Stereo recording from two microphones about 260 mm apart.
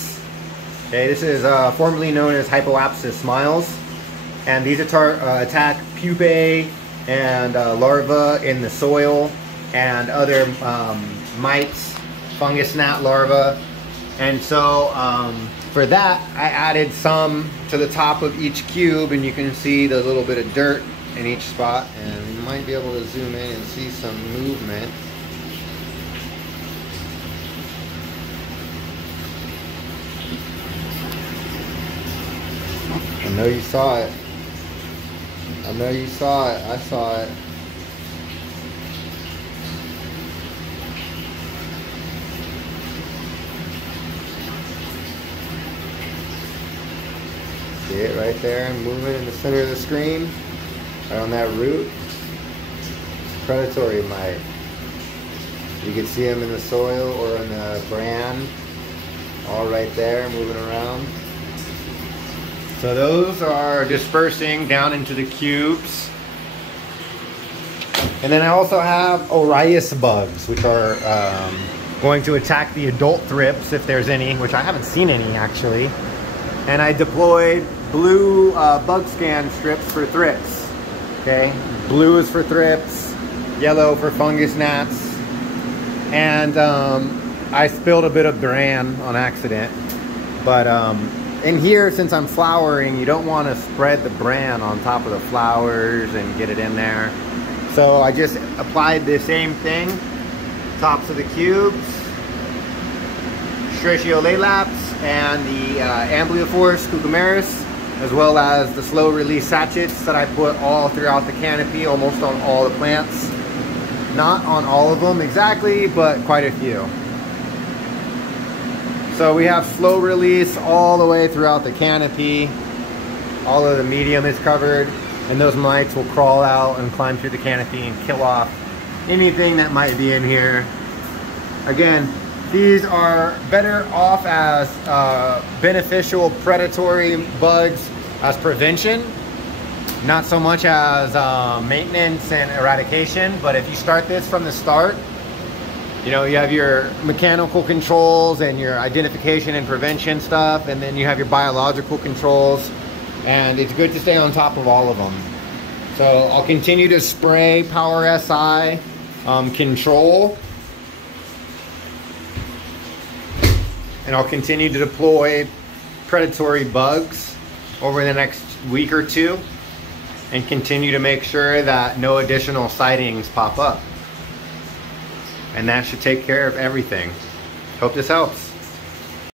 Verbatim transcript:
Okay, this is uh, formerly known as Hypoapsis smiles, and these attack, uh, attack pupae and uh, larvae in the soil and other um, mites, fungus gnat larvae. And so um, for that, I added some to the top of each cube, and you can see the little bit of dirt in each spot, and you might be able to zoom in and see some movement. I know you saw it. I know you saw it. I saw it. See it right there, moving in the center of the screen, right on that root. Predatory mite. You can see them in the soil or in the bran, all right there, moving around. So those are dispersing down into the cubes. And then I also have Orius bugs, which are um, going to attack the adult thrips if there's any, which I haven't seen any actually. And I deployed blue uh, bug scan strips for thrips. Okay, blue is for thrips, yellow for fungus gnats, and um, I spilled a bit of bran on accident. But um, in here, since I'm flowering, you don't want to spread the bran on top of the flowers and get it in there. So I just applied the same thing, tops of the cubes, Stratiolaelaps, and the uh, Amblyophoris cucumeris, as well as the slow release sachets that I put all throughout the canopy, almost on all the plants. Not on all of them exactly, but quite a few. So we have slow release all the way throughout the canopy. All of the medium is covered, and those mites will crawl out and climb through the canopy and kill off anything that might be in here. Again, these are better off as uh, beneficial predatory bugs as prevention, not so much as uh, maintenance and eradication. But if you start this from the start, you know, you have your mechanical controls and your identification and prevention stuff, and then you have your biological controls, and it's good to stay on top of all of them. So I'll continue to spray Power S I um, control, and I'll continue to deploy predatory bugs over the next week or two, and continue to make sure that no additional sightings pop up. And that should take care of everything. Hope this helps.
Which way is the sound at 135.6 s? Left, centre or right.
Centre.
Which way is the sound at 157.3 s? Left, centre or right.
Left.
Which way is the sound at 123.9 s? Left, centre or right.
Centre.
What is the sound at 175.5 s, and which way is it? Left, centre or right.
Speech, centre.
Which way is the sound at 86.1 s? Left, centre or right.
Centre.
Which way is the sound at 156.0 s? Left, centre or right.
Left.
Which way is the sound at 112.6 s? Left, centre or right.
Centre.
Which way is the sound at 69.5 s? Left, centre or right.
Centre.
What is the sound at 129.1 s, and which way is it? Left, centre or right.
Speech, centre.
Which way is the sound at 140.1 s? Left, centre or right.
Centre.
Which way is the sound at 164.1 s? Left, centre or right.
Centre.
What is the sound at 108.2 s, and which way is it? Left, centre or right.
Speech, centre.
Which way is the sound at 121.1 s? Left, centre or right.
Centre.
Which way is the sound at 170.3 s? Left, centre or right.
Centre.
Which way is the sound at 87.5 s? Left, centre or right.
Centre.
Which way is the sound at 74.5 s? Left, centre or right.
Centre.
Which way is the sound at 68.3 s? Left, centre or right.
Centre.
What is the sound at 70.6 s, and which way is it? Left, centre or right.
Speech, left.